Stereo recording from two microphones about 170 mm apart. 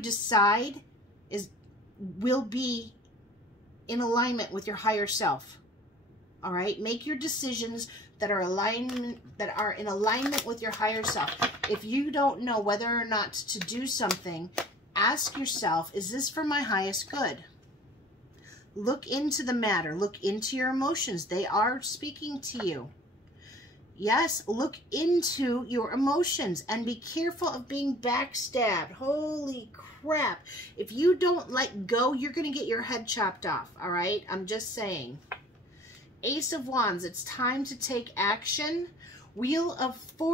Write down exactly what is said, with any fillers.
decide is will be in alignment with your higher self. All right, make your decisions that are alignment that are in alignment with your higher self. If you don't know whether or not to do something, ask yourself, is this for my highest good? Look into the matter. Look into your emotions. They are speaking to you. Yes, look into your emotions and be careful of being backstabbed. Holy crap. If you don't let go, you're going to get your head chopped off, all right? I'm just saying. Ace of Wands, it's time to take action. Wheel of Fortune.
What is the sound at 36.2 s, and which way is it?
Speech, 20° left (ahead or behind).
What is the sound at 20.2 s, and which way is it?
Speech, 20° left (ahead or behind).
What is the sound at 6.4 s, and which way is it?
A woman's voice, 20° left (ahead or behind).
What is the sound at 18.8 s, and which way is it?
A woman's voice, 20° left (ahead or behind).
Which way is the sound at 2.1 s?
20° left (ahead or behind).